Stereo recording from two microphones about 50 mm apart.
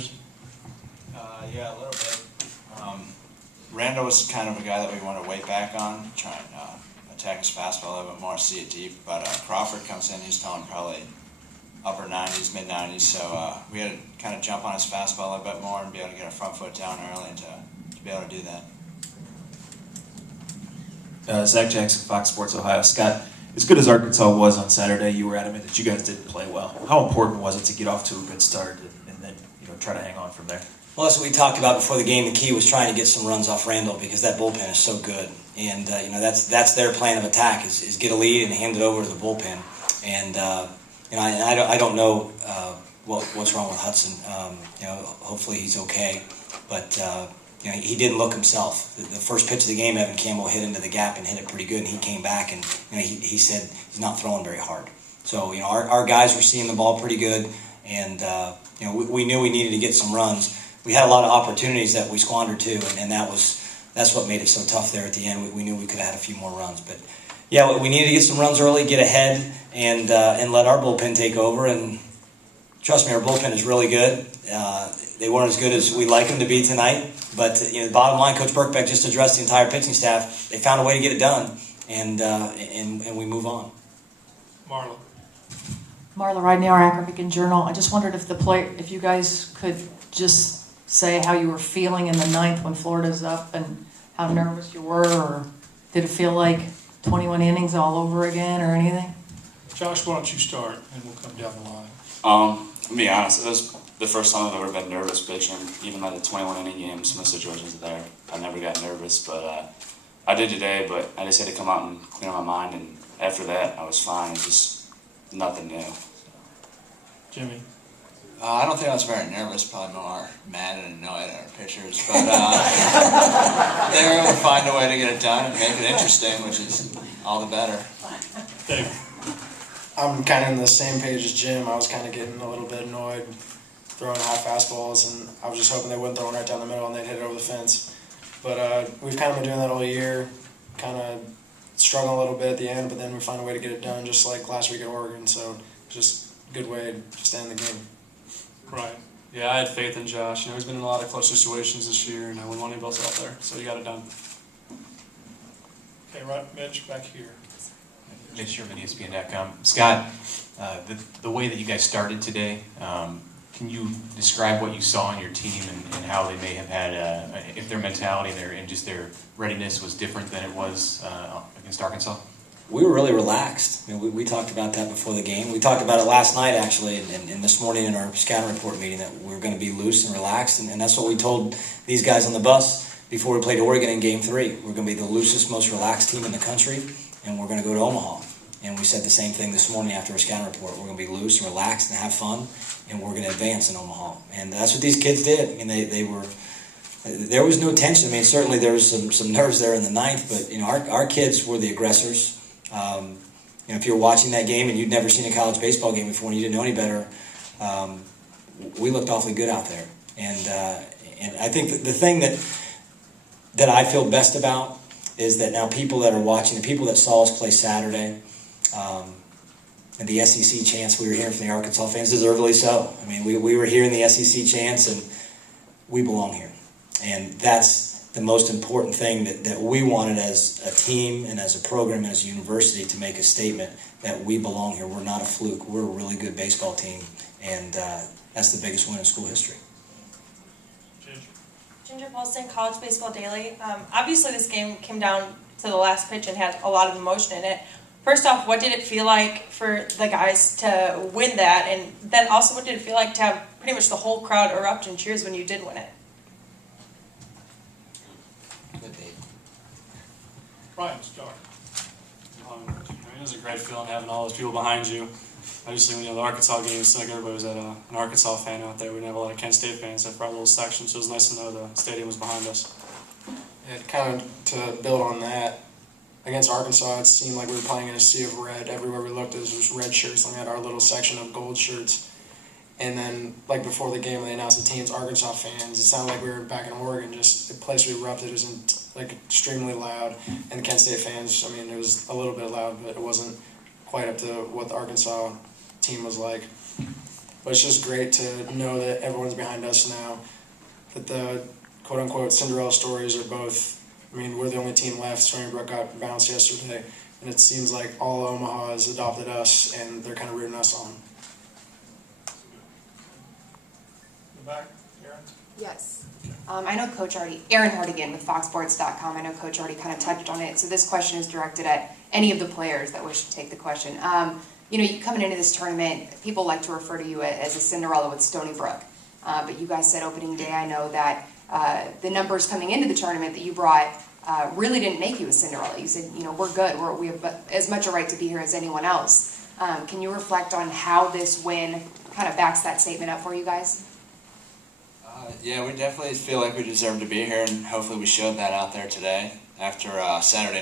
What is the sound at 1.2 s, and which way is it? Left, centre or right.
Speech, centre.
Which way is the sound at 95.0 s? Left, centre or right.
Centre.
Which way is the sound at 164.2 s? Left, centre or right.
Right.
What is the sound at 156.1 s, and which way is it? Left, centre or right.
Speech, right.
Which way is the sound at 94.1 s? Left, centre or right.
Right.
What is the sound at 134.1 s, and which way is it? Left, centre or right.
Speech, centre.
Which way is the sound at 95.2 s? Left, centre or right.
Right.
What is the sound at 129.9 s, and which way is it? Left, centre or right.
Speech, right.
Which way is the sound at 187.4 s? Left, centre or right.
Right.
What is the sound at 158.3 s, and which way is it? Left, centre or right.
Speech, right.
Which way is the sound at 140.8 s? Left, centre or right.
Right.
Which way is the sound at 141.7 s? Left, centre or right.
Right.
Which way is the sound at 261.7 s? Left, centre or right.
Centre.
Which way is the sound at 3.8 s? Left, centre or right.
Right.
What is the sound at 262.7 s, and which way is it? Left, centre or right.
A man's voice, right.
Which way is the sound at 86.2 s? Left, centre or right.
Right.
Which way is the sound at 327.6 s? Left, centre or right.
Right.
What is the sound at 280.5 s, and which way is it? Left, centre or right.
Speech, right.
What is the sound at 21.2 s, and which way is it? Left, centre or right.
Speech, right.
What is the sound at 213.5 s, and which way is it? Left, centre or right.
Speech, right.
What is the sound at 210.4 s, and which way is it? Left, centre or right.
Speech, right.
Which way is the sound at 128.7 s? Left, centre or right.
Right.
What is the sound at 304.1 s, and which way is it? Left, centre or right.
Speech, right.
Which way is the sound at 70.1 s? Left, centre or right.
Right.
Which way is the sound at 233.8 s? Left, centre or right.
Right.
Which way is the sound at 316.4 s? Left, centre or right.
Right.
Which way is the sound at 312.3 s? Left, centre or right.
Centre.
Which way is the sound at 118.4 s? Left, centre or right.
Right.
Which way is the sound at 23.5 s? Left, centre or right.
Right.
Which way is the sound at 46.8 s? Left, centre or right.
Right.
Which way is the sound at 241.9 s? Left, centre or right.
Right.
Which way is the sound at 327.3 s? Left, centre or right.
Right.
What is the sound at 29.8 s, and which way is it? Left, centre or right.
Speech, right.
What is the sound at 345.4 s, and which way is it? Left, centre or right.
A man's voice, right.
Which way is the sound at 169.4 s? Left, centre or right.
Right.